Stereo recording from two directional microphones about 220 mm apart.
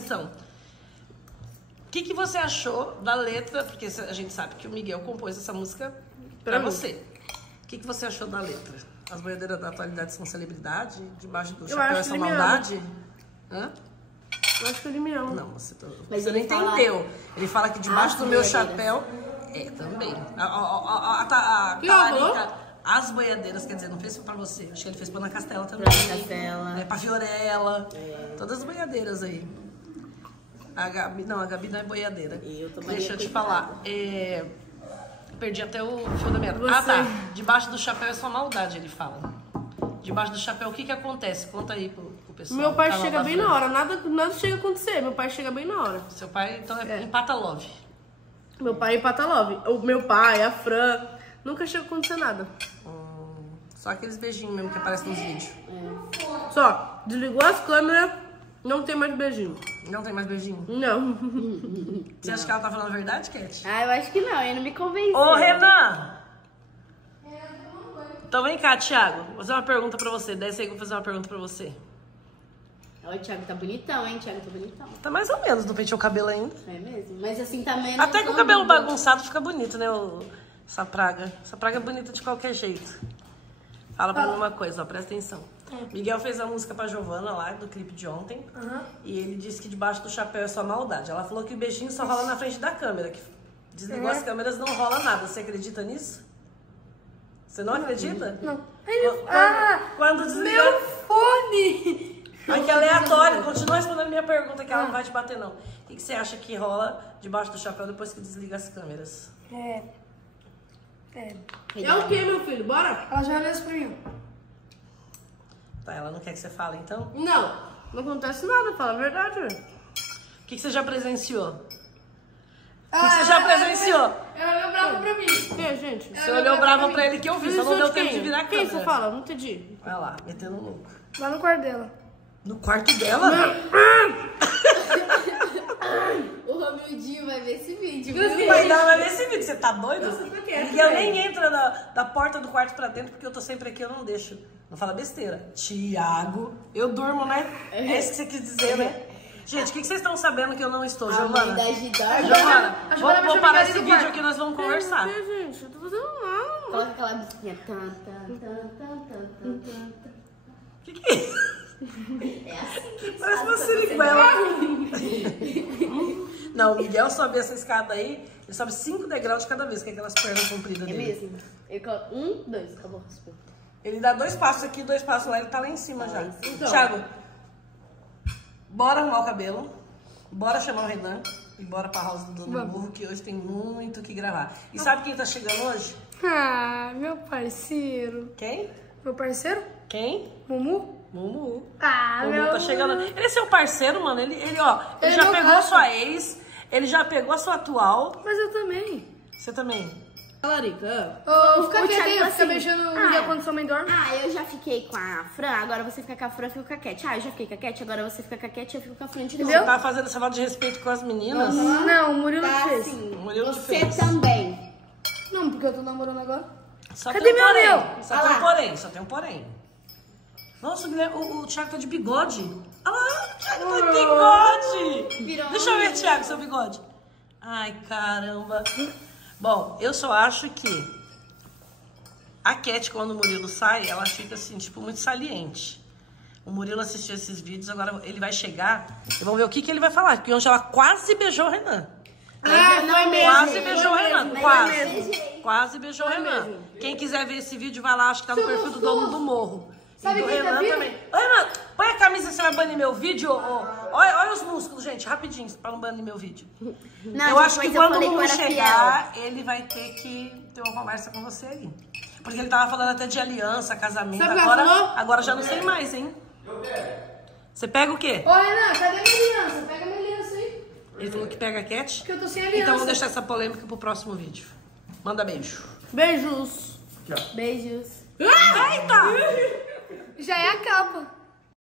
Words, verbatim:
Então, o que, que você achou da letra? Porque a gente sabe que o Miguel compôs essa música pra, pra você. O que, que você achou da letra? As boiadeiras da atualidade são celebridade? Debaixo do chapéu essa maldade? Hã? Eu acho que ele me ama. Não, você, tô... Mas você ele não entendeu. Fala... Ele fala que debaixo do meu chapéu... É, também. A, a, a, a, a, a Talarica, as boiadeiras, quer dizer, não fez pra você. Acho que ele fez pra Ana Castela também. Pra Ana Castela. É, pra Fiorella. É. Todas as boiadeiras aí. A Gabi, não, a Gabi não é boiadeira. Eu tô Deixa eu te falar. É, perdi até o fio da meada. Você... Ah, tá. Debaixo do chapéu é só maldade, ele fala. Debaixo do chapéu, o que que acontece? Conta aí pro, pro pessoal. Meu pai chega bem na hora. Nada, nada chega a acontecer. Meu pai chega bem na hora. Seu pai, então, é, é. empata love. Meu pai empata love. O meu pai, a Fran, nunca chega a acontecer nada. Hum, só aqueles beijinhos mesmo que aparecem nos vídeos. É. Só, desligou as câmeras, não tem mais beijinho. Não tem mais beijinho? Não. Você não. acha que ela tá falando a verdade, Cat? Ah, eu acho que não, ele não me convenceu. Ô, Renan! Então vem cá, Thiago, vou fazer uma pergunta pra você. Desce aí que eu vou fazer uma pergunta pra você. Olha, o Thiago tá bonitão, hein? Thiago tá bonitão. Tá mais ou menos, não penteou o cabelo ainda. É mesmo, mas assim tá menos... Até com o cabelo bagunçado fica bonito, né, o... essa praga. Essa praga é bonita de qualquer jeito. Fala pra mim uma coisa, ó, presta atenção. É. Miguel fez a música pra Giovana lá, do clipe de ontem. Uhum. E ele disse que debaixo do chapéu é só maldade. Ela falou que o beijinho só rola na frente da câmera. Que desligou é. as câmeras, não rola nada. Você acredita nisso? Você não, não acredita? Não. Ele... Ah, quando desligar... Meu fone! Ai, que aleatório. Continua respondendo a minha pergunta, que ela ah. não vai te bater, não. O que, que você acha que rola debaixo do chapéu depois que desliga as câmeras? É... É... É o que, meu filho? Bora? Ela já olhou isso pra mim. Tá, ela não quer que você fale, então? Não. Não acontece nada, fala a verdade, velho. O que, que você já presenciou? O que, que você já presenciou? Ela olhou brava pra mim. O que, gente? Você olhou brava pra ele que eu vi, só não deu tempo de virar a câmera. Quem você fala? Não entendi. Vai lá, metendo louco. Lá no quarto dela. No quarto dela? O Romildinho vai ver esse vídeo. Viu? Vai, dar, vai ver esse vídeo. Você tá doido? Nossa, Miguel nem entra da, da porta do quarto pra dentro porque eu tô sempre aqui, eu não deixo. Não fala besteira. Thiago, eu durmo, né? É isso que você quis dizer, né? Gente, o que, que vocês estão sabendo que eu não estou, Giovana? Giovana, vou, vou parar esse vídeo aqui, nós vamos conversar. É, gente, eu tô fazendo nada. Coloca aquela musiquinha. O que que é? É assim que parece uma siriguela. Não, o Miguel sobe essa escada aí, ele sobe cinco degraus de cada vez, que é aquelas pernas compridas dele. É mesmo? Ele coloca um, dois, acabou. Ele dá dois passos aqui, dois passos lá, ele tá lá em cima tá já. Então. Thiago, bora arrumar o cabelo, bora chamar o Renan e bora pra house do Dono Burro, que hoje tem muito o que gravar. E sabe quem tá chegando hoje? Ah, meu parceiro. Quem? Meu parceiro? Quem? Mumu. Mumu. Ah, Mumu meu tá chegando. Ele é seu parceiro, mano. Ele, ele ó, ele, ele já pegou a sua ex, ele já pegou a sua atual. Mas eu também. Você também? Talarica. Oh, fica quietinha, assim, fica beijando o Miguel quando sua mãe dorme. Ah, eu já fiquei com a Fran, agora você fica com a Fran, eu fico com a Cat. Ah, eu já fiquei com a Cat, agora você fica com a Cat, eu fico com a Fran de novo. Você tá fazendo essa falta de respeito com as meninas? Não, não o Murilo tá, fez. Assim, o Murilo você fez. Também. Não, porque eu tô namorando agora. Só Cadê meu anel? Só ah tem um porém, só tem um porém. Nossa, o, o Thiago tá de bigode. Olha lá, o Thiago tá de bigode. Virou. Deixa eu ver, Thiago, seu bigode. Ai, caramba. Bom, eu só acho que a Cat, quando o Murilo sai, ela fica assim, tipo, muito saliente. O Murilo assistiu esses vídeos, agora ele vai chegar e vamos ver o que, que ele vai falar. Porque ontem ela quase beijou o Renan. Ah, não é mesmo. Quase beijou o Renan, quase. Quase beijou o Renan. Quem quiser ver esse vídeo, vai lá, acho que tá no perfil do Dono do Morro. Sabe e do Renan tá também. Ô, Renan, põe a camisa que você vai banir meu vídeo. Ó, ó, olha, olha os músculos, gente, rapidinho, pra não banir meu vídeo. Não, eu acho que quando o Mumu chegar, fiel. ele vai ter que ter uma conversa com você aí. Porque ele tava falando até de aliança, casamento. Sabe agora, agora já não sei mais, hein? Eu pego. Você pega o quê? Ô, Renan, cadê minha aliança? Pega minha aliança aí. Ele falou que pega a Cat? Porque eu tô sem aliança. Então vamos deixar essa polêmica pro próximo vídeo. Manda beijo. Beijos. Aqui, ó. Beijos. Ah, eita! Já é a capa.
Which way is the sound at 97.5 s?
5° left (ahead or behind).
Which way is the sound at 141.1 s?
5° left (ahead or behind).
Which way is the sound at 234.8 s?
Centre (ahead or behind).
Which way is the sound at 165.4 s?
Centre (ahead or behind).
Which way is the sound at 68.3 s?
5° left (ahead or behind).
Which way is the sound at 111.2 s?
5° left (ahead or behind).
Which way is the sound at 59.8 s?
15° left (ahead or behind).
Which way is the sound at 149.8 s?
5° left (ahead or behind).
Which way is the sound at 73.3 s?
30° left (ahead or behind).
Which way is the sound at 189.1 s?
Centre (ahead or behind).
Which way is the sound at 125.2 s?
Centre (ahead or behind).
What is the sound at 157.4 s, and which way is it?
A woman's voice, centre (ahead or behind).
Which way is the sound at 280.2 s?
Centre (ahead or behind).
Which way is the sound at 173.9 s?
10° left (ahead or behind).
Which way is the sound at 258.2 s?
5° left (ahead or behind).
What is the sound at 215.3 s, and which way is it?
Speech, 15° right (ahead or behind).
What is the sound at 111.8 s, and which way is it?
A woman's voice, 45° left (ahead or behind).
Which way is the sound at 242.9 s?
Centre (ahead or behind).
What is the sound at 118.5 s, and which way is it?
A man's voice, 5° left (ahead or behind).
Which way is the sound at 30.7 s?
15° left (ahead or behind).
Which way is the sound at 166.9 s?
15° left (ahead or behind).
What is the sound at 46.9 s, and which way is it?
A woman's voice, centre (ahead or behind).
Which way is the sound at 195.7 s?
Centre (ahead or behind).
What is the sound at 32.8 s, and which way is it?
A woman's voice, 5° left (ahead or behind).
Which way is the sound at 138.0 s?
Centre (ahead or behind).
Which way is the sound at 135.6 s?
Centre (ahead or behind).